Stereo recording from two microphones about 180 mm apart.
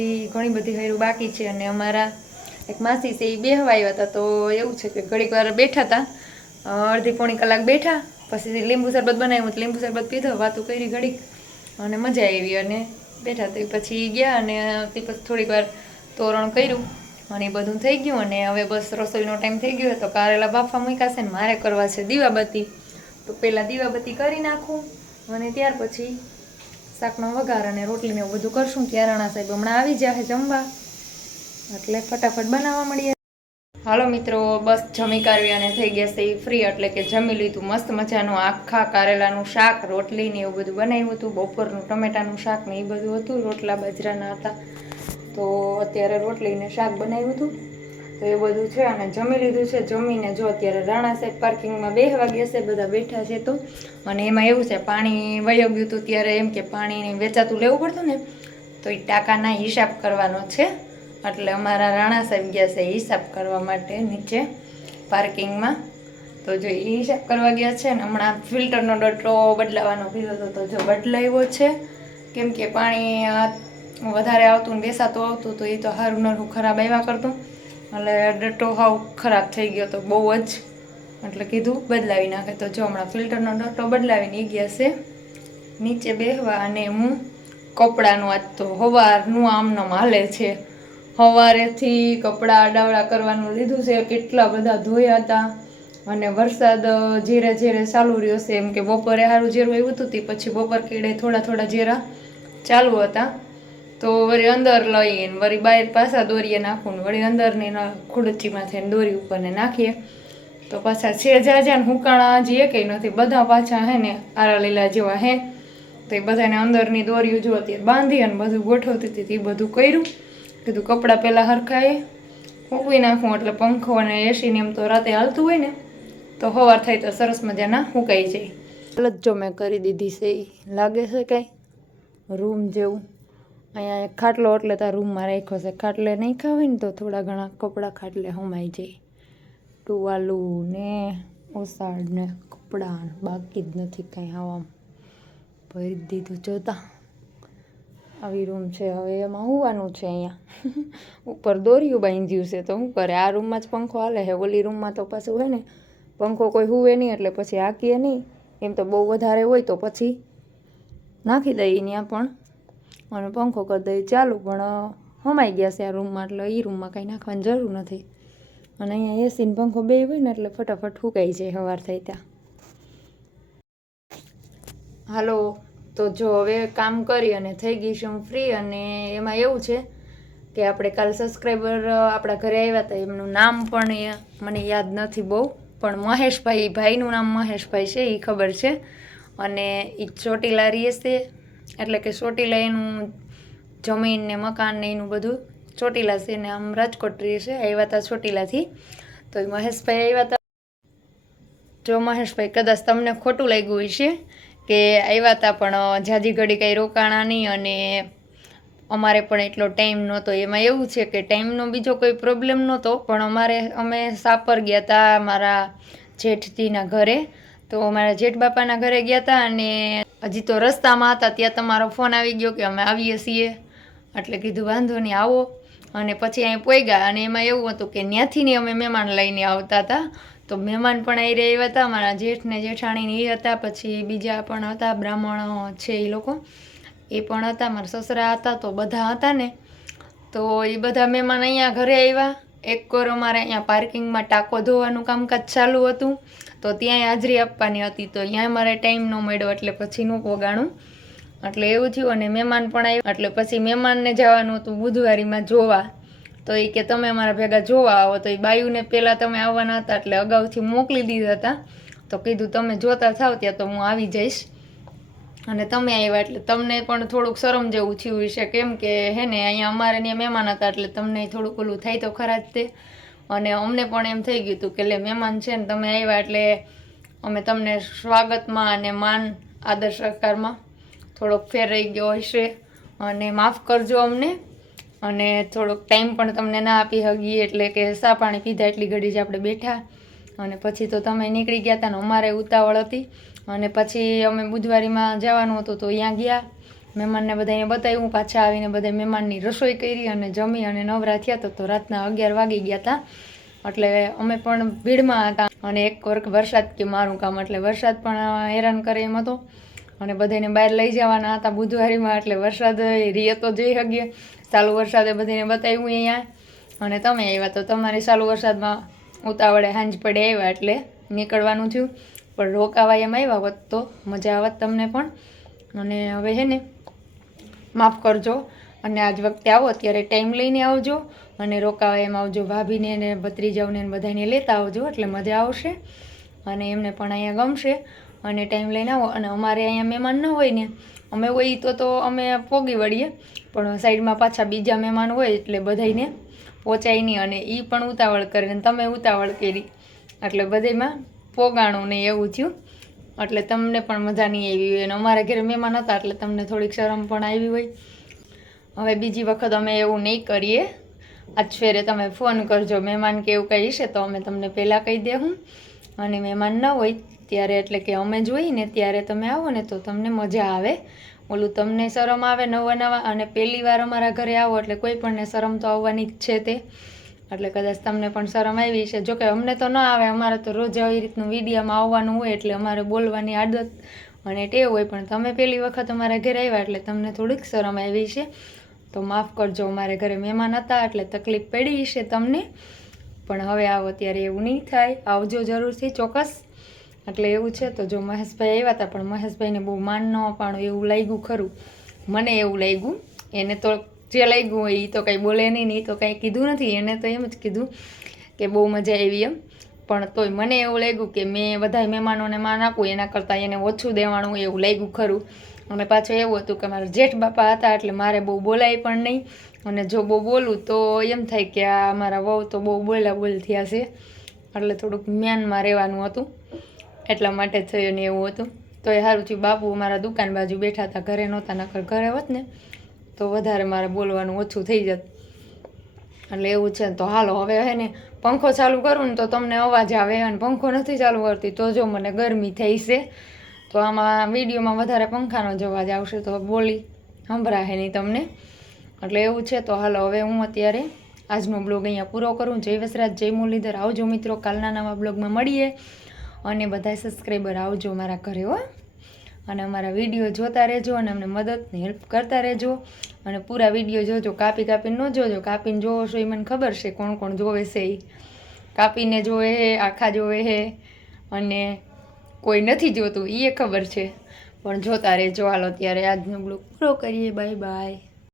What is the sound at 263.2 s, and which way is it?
Speech, 5° left (ahead or behind).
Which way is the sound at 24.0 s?
5° right (ahead or behind).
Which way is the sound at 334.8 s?
5° left (ahead or behind).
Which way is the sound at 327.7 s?
5° left (ahead or behind).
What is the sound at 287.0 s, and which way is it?
A woman's voice, 5° left (ahead or behind).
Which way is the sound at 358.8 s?
10° left (ahead or behind).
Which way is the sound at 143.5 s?
30° right (ahead or behind).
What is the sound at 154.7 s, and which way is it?
A woman's voice, 15° right (ahead or behind).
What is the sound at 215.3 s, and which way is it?
A woman's voice, centre (ahead or behind).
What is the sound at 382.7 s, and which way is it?
A woman's voice, 5° left (ahead or behind).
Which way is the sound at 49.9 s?
10° right (ahead or behind).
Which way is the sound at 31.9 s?
5° right (ahead or behind).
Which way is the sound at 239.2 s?
Centre (ahead or behind).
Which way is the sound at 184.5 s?
10° right (ahead or behind).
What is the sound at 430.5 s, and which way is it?
Speech, 5° left (ahead or behind).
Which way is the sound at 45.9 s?
5° right (ahead or behind).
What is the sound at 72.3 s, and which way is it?
A woman's voice, 5° left (ahead or behind).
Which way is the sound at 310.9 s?
5° left (ahead or behind).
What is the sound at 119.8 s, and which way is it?
A woman's voice, 15° right (ahead or behind).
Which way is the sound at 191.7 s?
Centre (ahead or behind).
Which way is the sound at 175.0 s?
5° right (ahead or behind).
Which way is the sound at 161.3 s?
15° right (ahead or behind).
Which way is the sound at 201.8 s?
5° right (ahead or behind).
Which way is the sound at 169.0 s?
20° right (ahead or behind).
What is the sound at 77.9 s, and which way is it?
A woman's voice, 15° right (ahead or behind).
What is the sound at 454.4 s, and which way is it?
A woman's voice, centre (ahead or behind).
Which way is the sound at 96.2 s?
5° right (ahead or behind).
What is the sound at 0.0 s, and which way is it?
A woman's voice, 5° right (ahead or behind).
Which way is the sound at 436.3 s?
5° left (ahead or behind).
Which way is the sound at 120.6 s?
5° right (ahead or behind).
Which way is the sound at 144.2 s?
10° right (ahead or behind).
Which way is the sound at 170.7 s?
5° right (ahead or behind).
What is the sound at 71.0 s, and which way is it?
A woman's voice, 5° right (ahead or behind).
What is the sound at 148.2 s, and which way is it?
A woman's voice, 10° right (ahead or behind).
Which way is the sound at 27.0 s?
Centre (ahead or behind).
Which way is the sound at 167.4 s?
10° left (ahead or behind).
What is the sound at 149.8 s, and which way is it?
A woman's voice, 10° right (ahead or behind).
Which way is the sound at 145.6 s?
5° left (ahead or behind).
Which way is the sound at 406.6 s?
10° left (ahead or behind).